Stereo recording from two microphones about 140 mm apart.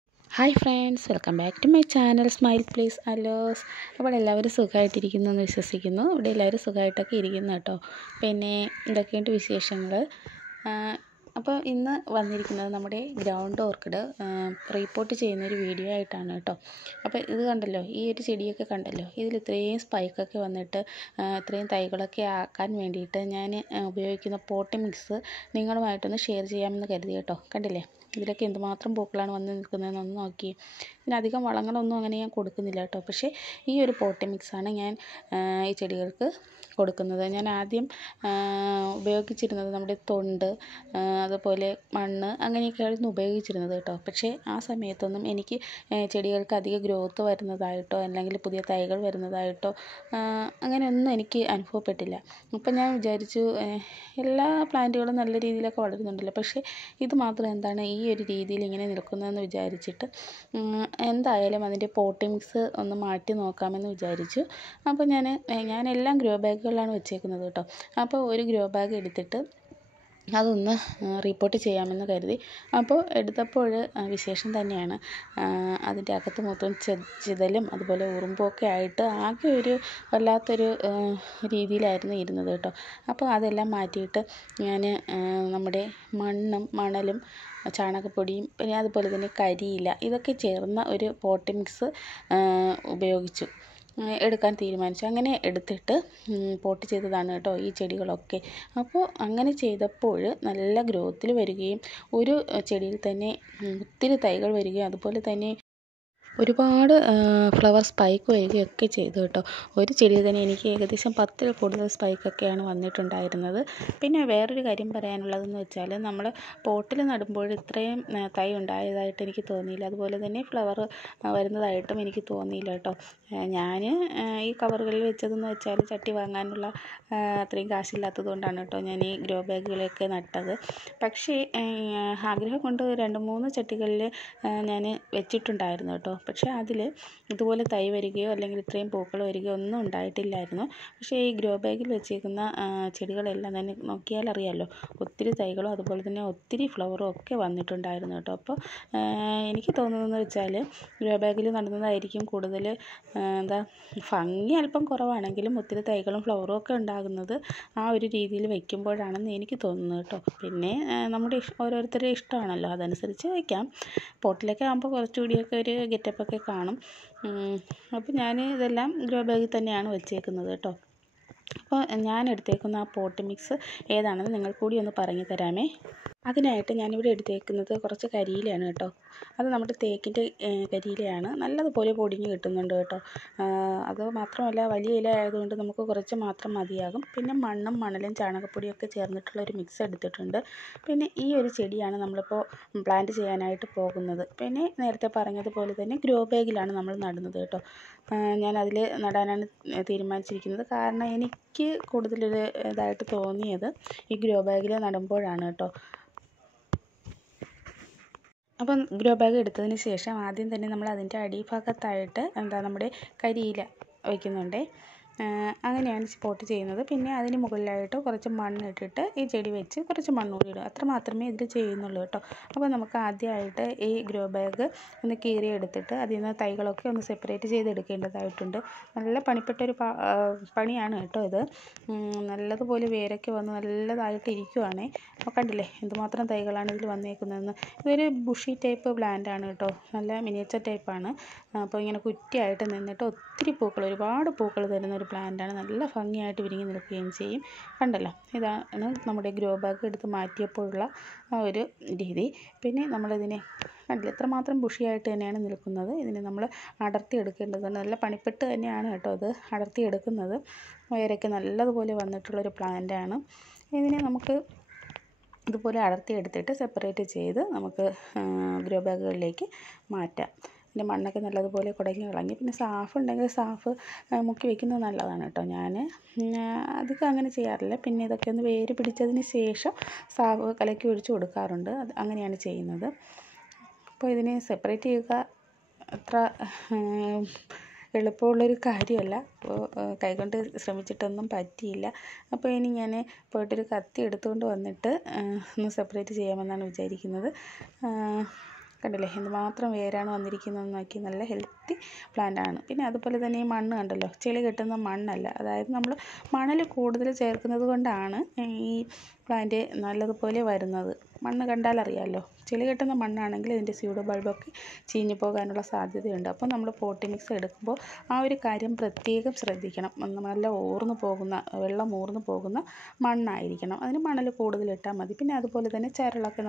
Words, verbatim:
Hi friends, welcome back to my channel smile please allows. അപ്പോൾ എല്ലാവരും സുഖമായിട്ടിരിക്കുന്നു എന്ന് വിശ്വസിക്കുന്നു. ഇവിടെ എല്ലാവരും സുഖമായിട്ടൊക്കെ ഇരിക്കുന്നു കേട്ടോ. പിന്നെ എന്തൊക്കെയുണ്ട് വിശേഷങ്ങൾ? അപ്പോൾ ഇന്ന് വന്നിരിക്കുന്നത് നമ്മുടെ ഗ്രൗണ്ട് ഓർക്കിഡ് റീപോർട്ട് ചെയ്യുന്നൊരു വീഡിയോ ആയിട്ടാണ് കേട്ടോ. അപ്പോൾ ഇത് കണ്ടല്ലോ, ഈ ഒരു ചെടിയൊക്കെ കണ്ടല്ലോ, ഇതിൽ ഇത്രയും സ്പൈക്കൊക്കെ വന്നിട്ട് ഇത്രയും തൈകളൊക്കെ ആക്കാൻ വേണ്ടിയിട്ട് ഞാൻ ഉപയോഗിക്കുന്ന പോട്ടി മിക്സ് നിങ്ങളുമായിട്ടൊന്ന് ഷെയർ ചെയ്യാമെന്ന് കരുതി കേട്ടോ. കണ്ടില്ലേ, ഇതിലൊക്കെ എന്തുമാത്രം പൂക്കളാണ് വന്ന് നിൽക്കുന്നതെന്നൊന്ന് നോക്കി. ഇതിനധികം വളങ്ങളൊന്നും അങ്ങനെ ഞാൻ കൊടുക്കുന്നില്ല കേട്ടോ. പക്ഷേ ഈ ഒരു പോട്ടി മിക്സാണ് ഞാൻ ഈ ചെടികൾക്ക് കൊടുക്കുന്നത്. ഞാൻ ആദ്യം ഉപയോഗിച്ചിരുന്നത് നമ്മുടെ തൊണ്ട്, അതുപോലെ മണ്ണ്, അങ്ങനെയൊക്കെയായിരുന്നു ഉപയോഗിച്ചിരുന്നത് കേട്ടോ. പക്ഷേ ആ സമയത്തൊന്നും എനിക്ക് ചെടികൾക്ക് അധികം ഗ്രോത്ത് വരുന്നതായിട്ടോ അല്ലെങ്കിൽ പുതിയ തൈകൾ വരുന്നതായിട്ടോ അങ്ങനെയൊന്നും എനിക്ക് അനുഭവപ്പെട്ടില്ല. അപ്പം ഞാൻ വിചാരിച്ചു, എല്ലാ പ്ലാന്റുകളും നല്ല രീതിയിലൊക്കെ വളരുന്നുണ്ടല്ലോ, പക്ഷേ ഇത് മാത്രം എന്താണ് ഈ ഒരു രീതിയിൽ ഇങ്ങനെ നിൽക്കുന്നതെന്ന് വിചാരിച്ചിട്ട് എന്തായാലും അതിൻ്റെ പോട്ടി മിക്സ് ഒന്ന് മാറ്റി നോക്കാമെന്ന് വിചാരിച്ചു. അപ്പോൾ ഞാൻ ഞാനെല്ലാം ഗ്രോ ബാഗുകളിലാണ് വെച്ചേക്കുന്നത് കേട്ടോ. അപ്പോൾ ഒരു ഗ്രോ ബാഗ് എടുത്തിട്ട് അതൊന്ന് റിപ്പോർട്ട് ചെയ്യാമെന്ന് കരുതി. അപ്പോൾ എടുത്തപ്പോൾ വിശേഷം തന്നെയാണ്. അതിൻ്റെ അകത്ത് മൊത്തം ചിതലും അതുപോലെ ഉറുമ്പൊക്കെ ആയിട്ട് ആകെ ഒരു വല്ലാത്തൊരു രീതിയിലായിരുന്നു ഇരുന്നത് കേട്ടോ. അപ്പോൾ അതെല്ലാം മാറ്റിയിട്ട് ഞാൻ നമ്മുടെ മണ്ണും മണലും ചാണകപ്പൊടിയും പിന്നെ അതുപോലെ തന്നെ കരിയില ഇതൊക്കെ ചേർന്ന ഒരു പോട്ടി മിക്സ് ഉപയോഗിച്ചു എടുക്കാൻ തീരുമാനിച്ചു. അങ്ങനെ എടുത്തിട്ട് പോട്ട് ചെയ്തതാണ് കേട്ടോ ഈ ചെടികളൊക്കെ. അപ്പോൾ അങ്ങനെ ചെയ്തപ്പോൾ നല്ല ഗ്രോത്തിൽ വരികയും ഒരു ചെടിയിൽ തന്നെ ഒത്തിരി തൈകൾ വരികയും അതുപോലെ തന്നെ ഒരുപാട് ഫ്ലവർ സ്പൈക്ക് വരികയൊക്കെ ചെയ്തു കേട്ടോ. ഒരു ചെടിയിൽ തന്നെ എനിക്ക് ഏകദേശം പത്തിൽ കൂടുതൽ സ്പൈക്കൊക്കെയാണ് വന്നിട്ടുണ്ടായിരുന്നത്. പിന്നെ വേറൊരു കാര്യം പറയാനുള്ളതെന്ന് വെച്ചാൽ, നമ്മൾ പോട്ടിൽ നടുമ്പോൾ ഇത്രയും തൈ ഉണ്ടായതായിട്ട് എനിക്ക് തോന്നിയില്ല. അതുപോലെ തന്നെ ഫ്ലവർ വരുന്നതായിട്ടും എനിക്ക് തോന്നിയില്ല കേട്ടോ. ഞാൻ ഈ കവറുകളിൽ വെച്ചതെന്ന് വെച്ചാൽ ചട്ടി വാങ്ങാനുള്ള അത്രയും കാശില്ലാത്തത് കൊണ്ടാണ് കേട്ടോ ഞാൻ ഈ ഗ്രോ ബാഗുകളൊക്കെ നട്ടത്. പക്ഷേ ആഗ്രഹം കൊണ്ട് രണ്ട് മൂന്ന് ചട്ടികളിൽ ഞാൻ വെച്ചിട്ടുണ്ടായിരുന്നു കേട്ടോ. പക്ഷേ അതിൽ ഇതുപോലെ തൈ വരികയോ അല്ലെങ്കിൽ ഇത്രയും പൂക്കൾ വരികയോ ഒന്നും ഉണ്ടായിട്ടില്ലായിരുന്നു. പക്ഷേ ഈ ഗ്രോ ബാഗിൽ വെച്ചേക്കുന്ന ചെടികളെല്ലാം തന്നെ നോക്കിയാൽ അറിയാമല്ലോ, ഒത്തിരി തൈകളും അതുപോലെ തന്നെ ഒത്തിരി ഫ്ലവറും ഒക്കെ വന്നിട്ടുണ്ടായിരുന്നു കേട്ടോ. അപ്പോൾ എനിക്ക് തോന്നുന്നതെന്ന് വെച്ചാൽ ഗ്രോ ബാഗിൽ നടുന്നതായിരിക്കും കൂടുതൽ എന്താ ഭംഗി അല്പം കുറവാണെങ്കിലും ഒത്തിരി തൈകളും ഫ്ലവറും ഒക്കെ ഉണ്ടാകുന്നത് ആ ഒരു രീതിയിൽ വയ്ക്കുമ്പോഴാണെന്ന് എനിക്ക് തോന്നുന്നത് കേട്ടോ. പിന്നെ നമ്മുടെ ഓരോരുത്തരുടെ ഇഷ്ടമാണല്ലോ, അതനുസരിച്ച് വയ്ക്കാം. പോട്ടിലൊക്കെ ആകുമ്പോൾ കുറച്ചുകൂടിയൊക്കെ ഒരു ഗെറ്റപ്പൊക്കെ കാണും. അപ്പോൾ ഞാൻ ഇതെല്ലാം ഗ്രോ ബാഗിൽ തന്നെയാണ് വെച്ചേക്കുന്നത് കേട്ടോ. അപ്പോൾ ഞാൻ എടുത്തേക്കുന്ന ആ പോട്ട് മിക്സ് ഏതാണെന്ന് നിങ്ങൾ കൂടി ഒന്ന് പറഞ്ഞു തരാമേ. അതിനായിട്ട് ഞാനിവിടെ എടുത്തേക്കുന്നത് കുറച്ച് കരിയിലയാണ് കേട്ടോ. അത് നമ്മുടെ തേക്കിൻ്റെ കരിയിലയാണ്. നല്ലതുപോലെ പൊടിഞ്ഞ് കിട്ടുന്നുണ്ട് കേട്ടോ. അത് മാത്രമല്ല വലിയ ഇല ആയതുകൊണ്ട് നമുക്ക് കുറച്ച് മാത്രം മതിയാകും. പിന്നെ മണ്ണും മണലും ചാണകപ്പൊടിയൊക്കെ ചേർന്നിട്ടുള്ള ഒരു മിക്സ് എടുത്തിട്ടുണ്ട്. പിന്നെ ഈ ഒരു ചെടിയാണ് നമ്മളിപ്പോൾ പ്ലാന്റ് ചെയ്യാനായിട്ട് പോകുന്നത്. പിന്നെ നേരത്തെ പറഞ്ഞതുപോലെ തന്നെ ഗ്രോ ബാഗിലാണ് നമ്മൾ നടുന്നത് കേട്ടോ. ഞാൻ അതിൽ നടാനാണ് തീരുമാനിച്ചിരിക്കുന്നത്. കാരണം എനിക്ക് കൂടുതലൊരു ഇതായിട്ട് തോന്നിയത് ഈ ഗ്രോ ബാഗിൽ നടുമ്പോഴാണ് കേട്ടോ. അപ്പം ഗ്രോ ബാഗ് എടുത്തതിന് ശേഷം ആദ്യം തന്നെ നമ്മൾ അതിൻ്റെ അടിഭാഗത്തായിട്ട് എന്താ നമ്മുടെ കരിയില വയ്ക്കുന്നുണ്ട്. അങ്ങനെയാണ് സ്പോട്ട് ചെയ്യുന്നത്. പിന്നെ അതിന് മുകളിലായിട്ട് കുറച്ച് മണ്ണിട്ടിട്ട് ഈ ചെടി വെച്ച് കുറച്ച് മണ്ണൂടി ഇടും. അത്ര മാത്രമേ ഇതിൽ ചെയ്യുന്നുള്ളൂ കേട്ടോ. അപ്പോൾ നമുക്ക് ആദ്യമായിട്ട് ഈ ഗ്രോ ബാഗ് ഒന്ന് കീറി എടുത്തിട്ട് അതിൽ നിന്ന് തൈകളൊക്കെ ഒന്ന് സെപ്പറേറ്റ് ചെയ്തെടുക്കേണ്ടതായിട്ടുണ്ട്. നല്ല പണിപ്പെട്ടൊരു പണിയാണ് കേട്ടോ ഇത്. നല്ലതുപോലെ വേരൊക്കെ വന്ന് നല്ലതായിട്ട് ഇരിക്കുവാണേ. അപ്പോൾ കണ്ടില്ലേ എന്തുമാത്രം തൈകളാണ് ഇതിൽ വന്നേക്കുന്നതെന്ന്. ഇതൊരു ബുഷി ടൈപ്പ് പ്ലാന്റ് ആണ് കേട്ടോ. നല്ല മിനിയേച്ചർ ടൈപ്പാണ്. അപ്പോൾ ഇങ്ങനെ കുറ്റിയായിട്ട് നിന്നിട്ട് ഒത്തിരി പൂക്കൾ, ഒരുപാട് പൂക്കൾ തരുന്ന ഒരു പ്ലാന്റാണ്. നല്ല ഭംഗിയായിട്ട് വിരിഞ്ഞ് നിൽക്കുകയും ചെയ്യും. കണ്ടല്ലോ, ഇതാണ് നമ്മുടെ ഗ്രോ ബാഗ് എടുത്ത് മാറ്റിയപ്പോഴുള്ള ആ ഒരു രീതി. പിന്നെ നമ്മളിതിനെ കണ്ടില്ല എത്രമാത്രം ബുഷിയായിട്ട് തന്നെയാണ് നിൽക്കുന്നത്. ഇതിനെ നമ്മൾ അടർത്തി എടുക്കേണ്ടതുണ്ട്. നല്ല പണിപ്പെട്ട് തന്നെയാണ് കേട്ടോ അത് അടർത്തി എടുക്കുന്നത്. വേരൊക്കെ നല്ലതുപോലെ വന്നിട്ടുള്ളൊരു പ്ലാന്റാണ്. ഇതിനെ നമുക്ക് ഇതുപോലെ അടർത്തി എടുത്തിട്ട് സെപ്പറേറ്റ് ചെയ്ത് നമുക്ക് ഗ്രോ ബാഗുകളിലേക്ക് മാറ്റാം. പിന്നെ മണ്ണൊക്കെ നല്ലതുപോലെ കുടങ്ങി കളഞ്ഞ് പിന്നെ സാഫ് ഉണ്ടെങ്കിൽ സാഫ് മുക്കി വയ്ക്കുന്നത് നല്ലതാണ് കേട്ടോ. ഞാൻ അധികം അങ്ങനെ ചെയ്യാറില്ല. പിന്നെ ഇതൊക്കെ ഒന്ന് വേര് പിടിച്ചതിന് ശേഷം സാഫ് കലക്കി ഒഴിച്ച് കൊടുക്കാറുണ്ട്. അത് അങ്ങനെയാണ് ചെയ്യുന്നത്. അപ്പോൾ ഇതിനെ സെപ്പറേറ്റ് ചെയ്യുക അത്ര എളുപ്പമുള്ളൊരു കാര്യമല്ല. അപ്പോൾ കൈകൊണ്ട് ശ്രമിച്ചിട്ടൊന്നും പറ്റിയില്ല. അപ്പോൾ ഇനി ഞാൻ പോയിട്ടൊരു കത്തി എടുത്തുകൊണ്ട് വന്നിട്ട് ഒന്ന് സെപ്പറേറ്റ് ചെയ്യാമെന്നാണ് വിചാരിക്കുന്നത്. കണ്ടില്ലേ എന്തുമാത്രം വേരാണ് വന്നിരിക്കുന്നതെന്ന് നോക്കി. നല്ല ഹെൽത്തി പ്ലാന്റാണ്. പിന്നെ അതുപോലെ തന്നെ ഈ മണ്ണ് കണ്ടല്ലോ, ചെളി കെട്ടുന്ന മണ്ണല്ല. അതായത് നമ്മൾ മണൽ കൂടുതൽ ചേർക്കുന്നത് കൊണ്ടാണ് ഈ പ്ലാന്റ് നല്ലതുപോലെ വരുന്നത്. മണ്ണ് കണ്ടാൽ അറിയാമല്ലോ. ചെളി കെട്ടുന്ന മണ്ണാണെങ്കിൽ ഇതിൻ്റെ സ്യൂഡോ ബൾബൊക്കെ ചീഞ്ഞു പോകാനുള്ള സാധ്യതയുണ്ട്. അപ്പോൾ നമ്മൾ പോട്ടി മിക്സ് എടുക്കുമ്പോൾ ആ ഒരു കാര്യം പ്രത്യേകം ശ്രദ്ധിക്കണം. നല്ല ഊർന്നു പോകുന്ന വെള്ളം ഊർന്നു പോകുന്ന മണ്ണായിരിക്കണം. അതിന് മണൽ കൂടുതലിട്ടാൽ മതി. പിന്നെ അതുപോലെ തന്നെ ചരളൊക്കെ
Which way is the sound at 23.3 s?
5° right (ahead or behind).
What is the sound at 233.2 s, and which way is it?
A woman's voice, 5° left (ahead or behind).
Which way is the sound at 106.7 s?
35° right (ahead or behind).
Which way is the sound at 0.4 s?
35° right (ahead or behind).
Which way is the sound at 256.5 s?
5° right (ahead or behind).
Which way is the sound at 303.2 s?
Centre (ahead or behind).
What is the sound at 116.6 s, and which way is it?
Speech, centre (ahead or behind).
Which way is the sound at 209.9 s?
Centre (ahead or behind).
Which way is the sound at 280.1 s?
10° right (ahead or behind).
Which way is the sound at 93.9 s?
5° right (ahead or behind).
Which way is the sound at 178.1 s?
5° left (ahead or behind).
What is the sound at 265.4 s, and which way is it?
A woman's voice, 5° left (ahead or behind).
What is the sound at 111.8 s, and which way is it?
Speech, 25° right (ahead or behind).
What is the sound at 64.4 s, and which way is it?
A woman's voice, 5° right (ahead or behind).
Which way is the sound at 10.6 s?
15° right (ahead or behind).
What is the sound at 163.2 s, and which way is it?
Speech, centre (ahead or behind).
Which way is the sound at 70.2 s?
5° right (ahead or behind).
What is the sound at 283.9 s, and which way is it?
A woman's voice, 10° right (ahead or behind).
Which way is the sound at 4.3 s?
40° right (ahead or behind).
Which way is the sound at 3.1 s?
20° right (ahead or behind).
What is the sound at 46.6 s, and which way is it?
A woman's voice, 10° right (ahead or behind).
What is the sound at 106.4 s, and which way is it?
Speech, 15° right (ahead or behind).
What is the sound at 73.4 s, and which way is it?
Speech, 10° right (ahead or behind).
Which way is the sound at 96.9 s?
5° right (ahead or behind).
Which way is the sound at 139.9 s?
5° left (ahead or behind).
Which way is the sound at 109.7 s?
45° right (ahead or behind).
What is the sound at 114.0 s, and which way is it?
A woman's voice, centre (ahead or behind).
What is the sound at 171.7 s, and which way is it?
Speech, centre (ahead or behind).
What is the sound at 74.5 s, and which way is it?
Speech, 5° right (ahead or behind).